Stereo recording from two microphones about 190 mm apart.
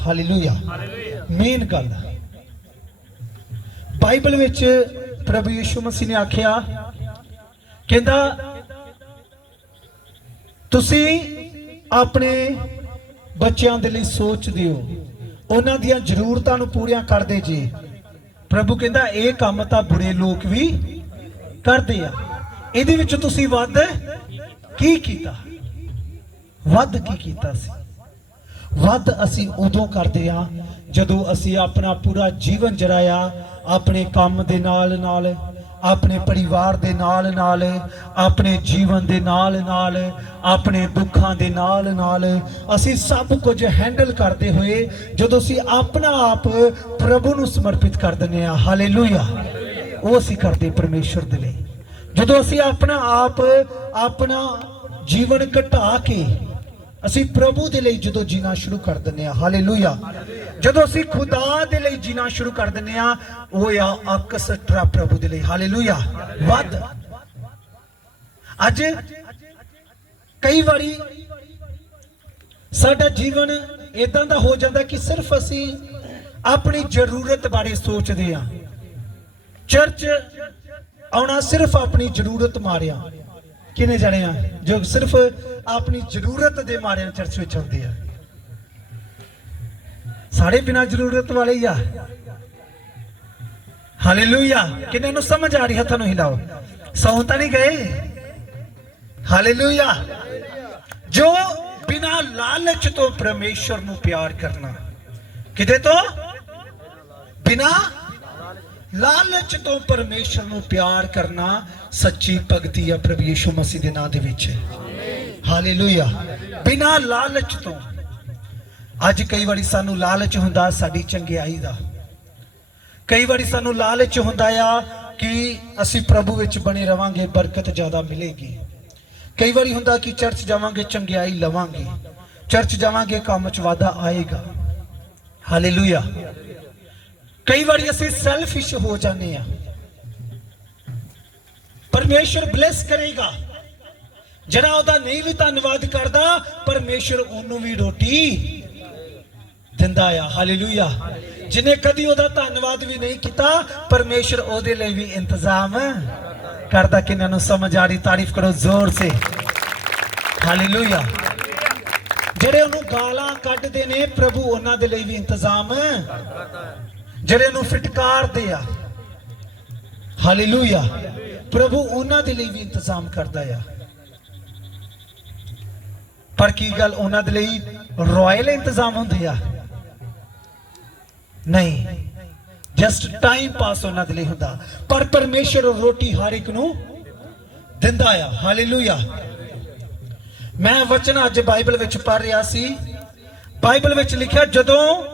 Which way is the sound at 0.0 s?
35° right (ahead or behind).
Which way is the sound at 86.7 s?
15° right (ahead or behind).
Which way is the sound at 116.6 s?
20° right (ahead or behind).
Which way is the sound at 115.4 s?
35° right (ahead or behind).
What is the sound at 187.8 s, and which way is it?
A man's voice, 45° right (ahead or behind).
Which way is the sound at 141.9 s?
35° right (ahead or behind).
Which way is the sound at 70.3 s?
20° right (ahead or behind).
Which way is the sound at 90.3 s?
10° right (ahead or behind).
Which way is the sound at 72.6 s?
40° right (ahead or behind).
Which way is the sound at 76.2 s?
20° right (ahead or behind).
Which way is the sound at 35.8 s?
25° right (ahead or behind).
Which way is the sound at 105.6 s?
5° right (ahead or behind).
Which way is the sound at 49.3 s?
25° right (ahead or behind).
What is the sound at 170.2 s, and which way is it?
A man's voice, 35° right (ahead or behind).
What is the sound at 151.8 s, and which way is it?
A man's voice, 40° right (ahead or behind).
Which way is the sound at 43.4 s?
45° right (ahead or behind).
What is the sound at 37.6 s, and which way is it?
Mantra, centre (ahead or behind).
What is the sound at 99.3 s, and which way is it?
A man's voice, 15° right (ahead or behind).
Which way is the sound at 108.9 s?
35° right (ahead or behind).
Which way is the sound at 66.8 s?
15° right (ahead or behind).